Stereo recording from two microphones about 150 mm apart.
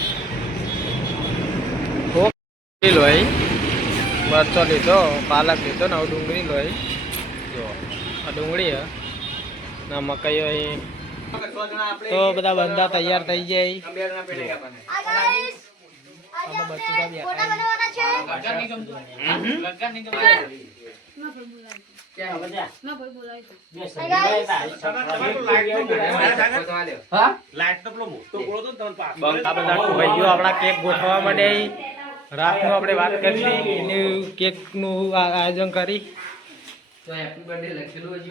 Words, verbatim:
લોહી મરચો લીધો, પાલક લીધો ને ડુંગળી લોહી. જો આ ડુંગળી હે ના મકાઈ હોય તો બધા બંદા તૈયાર થઈ જાય. આપડા કેક ગોઠવવા માટે રાતનું આપણે વાત કરી એનું કેકનું આયોજન કરી. તો હેપી બર્થડે લખેલું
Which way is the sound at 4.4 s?
10° left (ahead or behind).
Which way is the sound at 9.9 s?
10° left (ahead or behind).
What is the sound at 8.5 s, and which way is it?
Speech, 10° left (ahead or behind).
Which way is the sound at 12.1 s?
40° left (ahead or behind).